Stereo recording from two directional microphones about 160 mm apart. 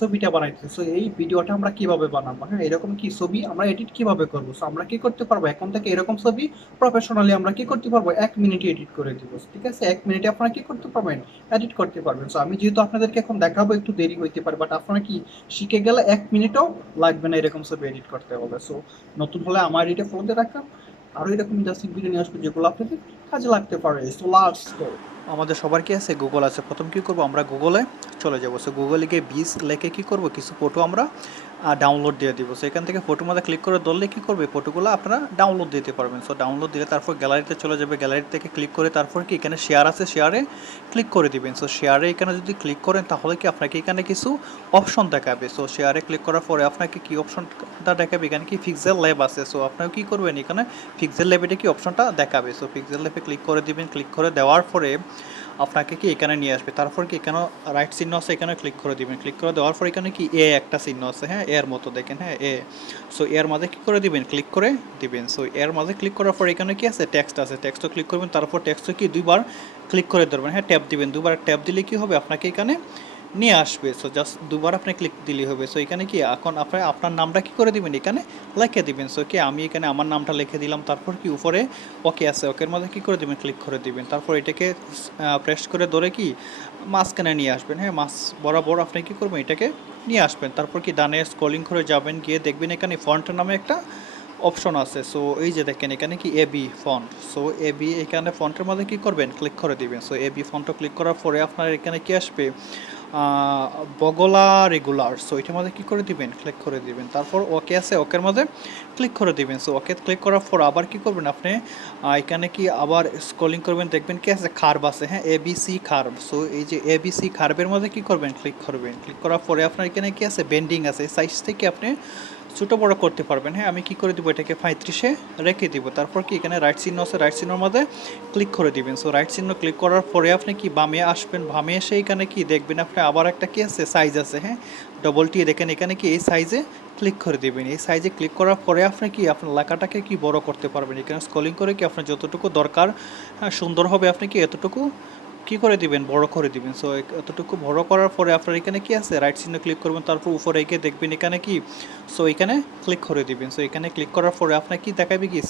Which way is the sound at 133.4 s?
35° right (ahead or behind).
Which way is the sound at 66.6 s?
40° right (ahead or behind).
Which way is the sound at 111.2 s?
35° right (ahead or behind).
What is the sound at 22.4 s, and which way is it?
Speech, 10° left (ahead or behind).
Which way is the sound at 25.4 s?
35° right (ahead or behind).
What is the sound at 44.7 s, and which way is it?
Speech, 40° right (ahead or behind).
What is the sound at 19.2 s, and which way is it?
Speech, 10° left (ahead or behind).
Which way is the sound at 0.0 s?
10° left (ahead or behind).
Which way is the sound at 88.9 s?
35° right (ahead or behind).